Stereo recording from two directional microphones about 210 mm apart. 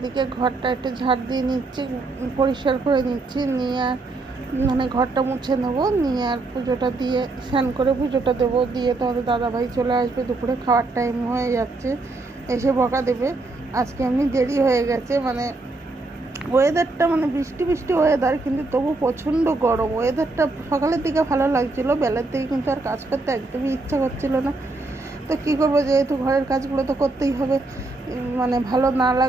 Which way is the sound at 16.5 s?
15° right (ahead or behind).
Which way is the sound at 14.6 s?
15° right (ahead or behind).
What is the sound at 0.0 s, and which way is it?
A woman's voice, 20° right (ahead or behind).